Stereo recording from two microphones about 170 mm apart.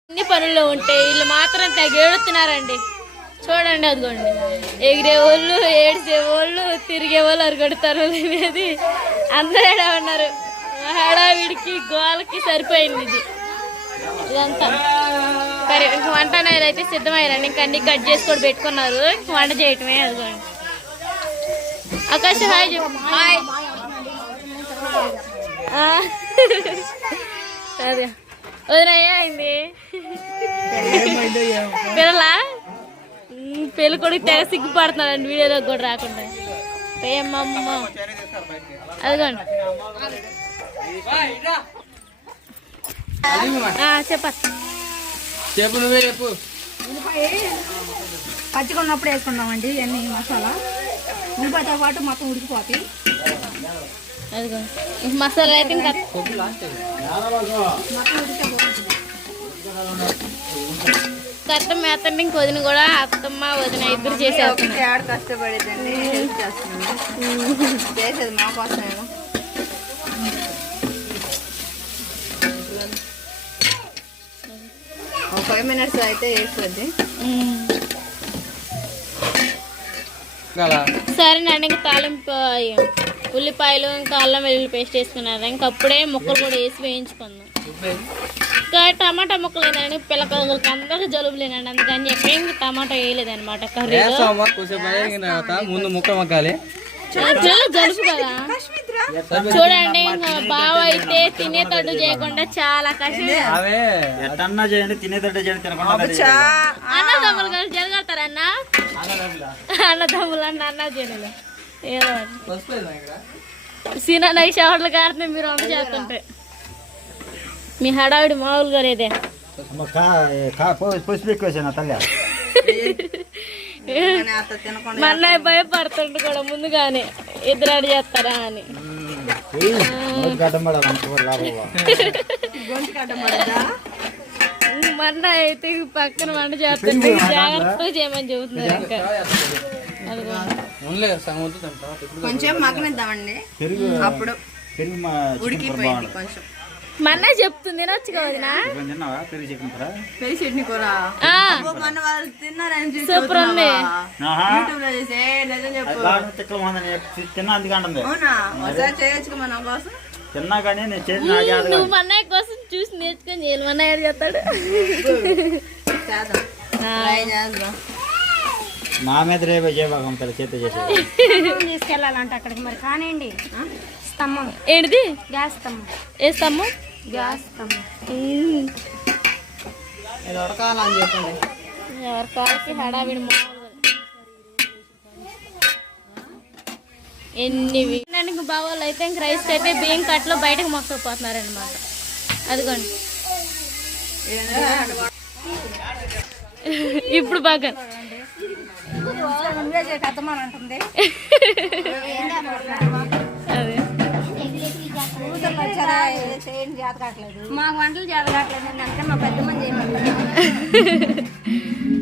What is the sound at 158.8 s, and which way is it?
Speech, 25° right (ahead or behind).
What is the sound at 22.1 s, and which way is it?
A woman's voice, centre (ahead or behind).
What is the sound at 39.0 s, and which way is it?
Speech, 5° right (ahead or behind).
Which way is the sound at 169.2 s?
35° left (ahead or behind).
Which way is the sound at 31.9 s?
5° right (ahead or behind).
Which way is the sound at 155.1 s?
25° right (ahead or behind).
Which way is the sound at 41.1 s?
40° left (ahead or behind).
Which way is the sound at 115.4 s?
25° right (ahead or behind).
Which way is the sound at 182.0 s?
15° right (ahead or behind).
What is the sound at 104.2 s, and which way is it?
Speech, centre (ahead or behind).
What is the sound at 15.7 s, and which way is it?
A woman's voice, centre (ahead or behind).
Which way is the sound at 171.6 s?
40° left (ahead or behind).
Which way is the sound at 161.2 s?
35° right (ahead or behind).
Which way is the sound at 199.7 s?
5° left (ahead or behind).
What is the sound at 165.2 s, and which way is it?
Dishes, 15° right (ahead or behind).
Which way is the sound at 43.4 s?
10° right (ahead or behind).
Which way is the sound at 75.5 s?
30° left (ahead or behind).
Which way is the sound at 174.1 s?
Centre (ahead or behind).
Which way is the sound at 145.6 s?
20° right (ahead or behind).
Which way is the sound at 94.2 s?
15° left (ahead or behind).